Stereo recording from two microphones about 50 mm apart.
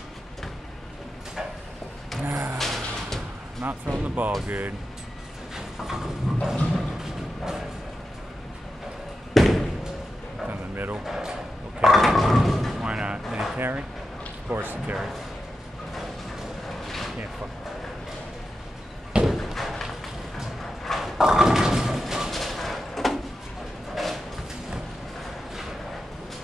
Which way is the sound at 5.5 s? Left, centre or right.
Centre.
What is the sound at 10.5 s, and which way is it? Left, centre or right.
Bow-wow, right.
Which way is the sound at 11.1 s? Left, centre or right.
Centre.